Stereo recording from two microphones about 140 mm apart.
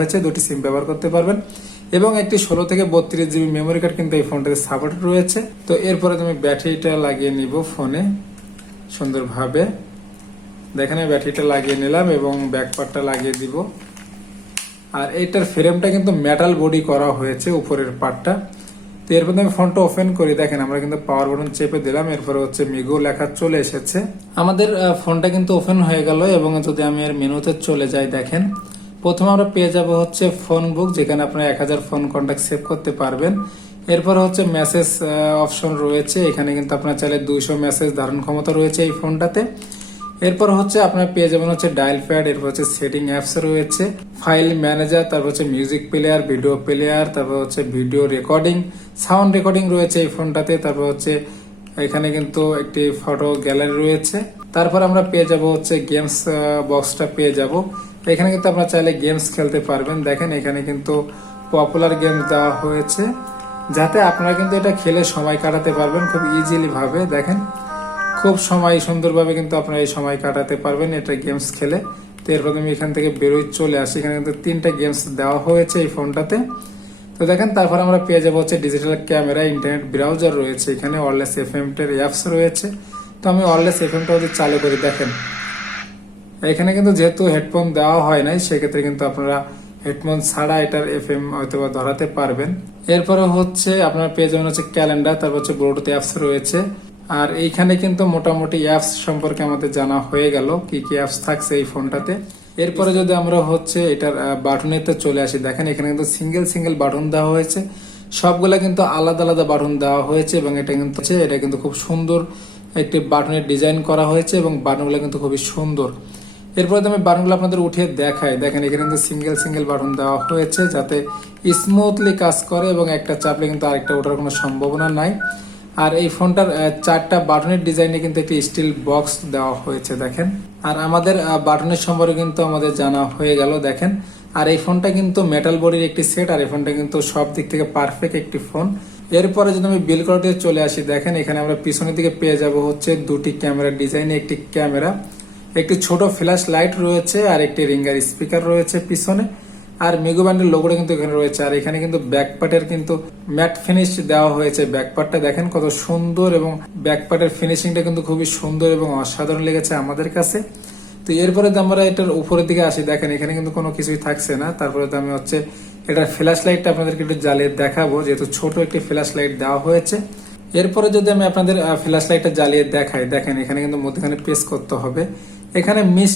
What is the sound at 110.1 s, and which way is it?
Speech, 30° left (ahead or behind).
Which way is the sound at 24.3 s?
30° left (ahead or behind).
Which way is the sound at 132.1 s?
30° left (ahead or behind).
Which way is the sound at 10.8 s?
30° left (ahead or behind).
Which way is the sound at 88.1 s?
25° left (ahead or behind).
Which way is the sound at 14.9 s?
25° left (ahead or behind).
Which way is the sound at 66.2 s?
25° left (ahead or behind).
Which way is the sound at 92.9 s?
30° left (ahead or behind).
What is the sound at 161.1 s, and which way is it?
A man's voice, 25° left (ahead or behind).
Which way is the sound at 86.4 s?
25° left (ahead or behind).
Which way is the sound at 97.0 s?
25° left (ahead or behind).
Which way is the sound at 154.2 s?
25° left (ahead or behind).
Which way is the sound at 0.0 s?
25° left (ahead or behind).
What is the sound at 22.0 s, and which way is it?
Speech, 30° left (ahead or behind).